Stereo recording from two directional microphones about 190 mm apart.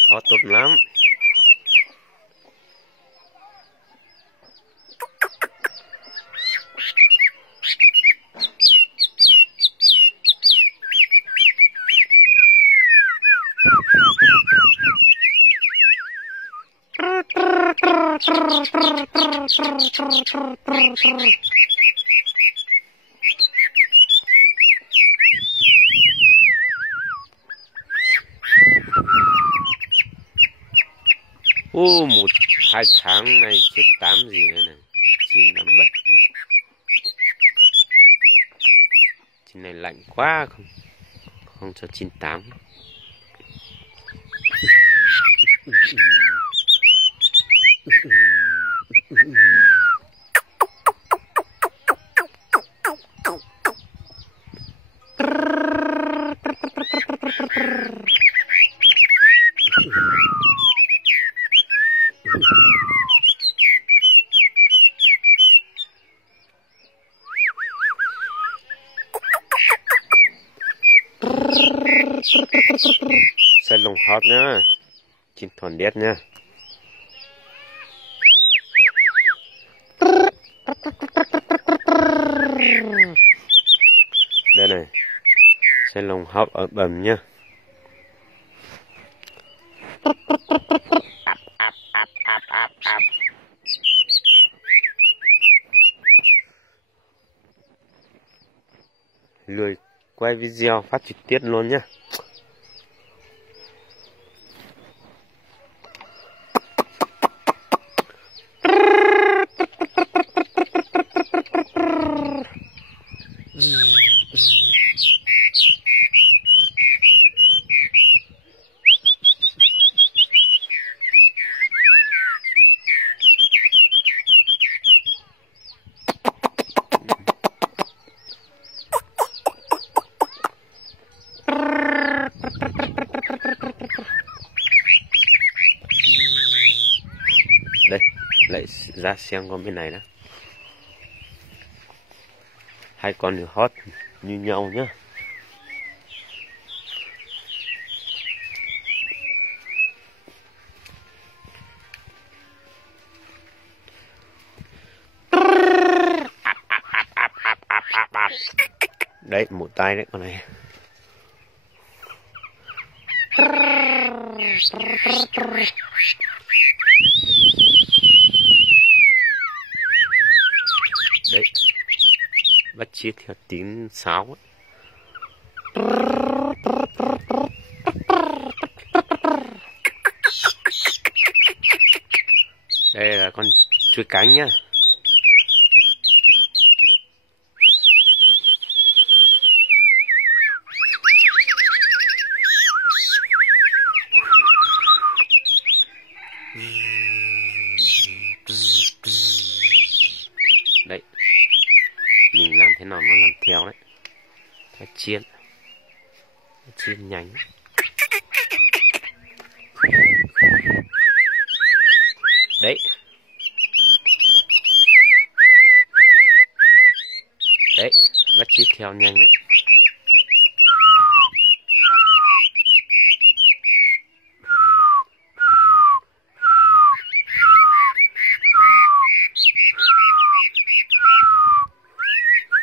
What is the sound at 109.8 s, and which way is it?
Music, 10° left (ahead or behind).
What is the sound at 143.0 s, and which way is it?
Speech, 10° left (ahead or behind).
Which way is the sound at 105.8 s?
15° left (ahead or behind).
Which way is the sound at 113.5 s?
10° left (ahead or behind).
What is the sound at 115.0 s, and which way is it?
Bird, 25° left (ahead or behind).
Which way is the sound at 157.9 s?
Centre (ahead or behind).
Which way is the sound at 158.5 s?
5° left (ahead or behind).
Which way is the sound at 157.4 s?
Centre (ahead or behind).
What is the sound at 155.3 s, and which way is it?
Duck, centre (ahead or behind).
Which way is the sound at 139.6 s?
10° left (ahead or behind).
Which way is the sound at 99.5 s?
15° left (ahead or behind).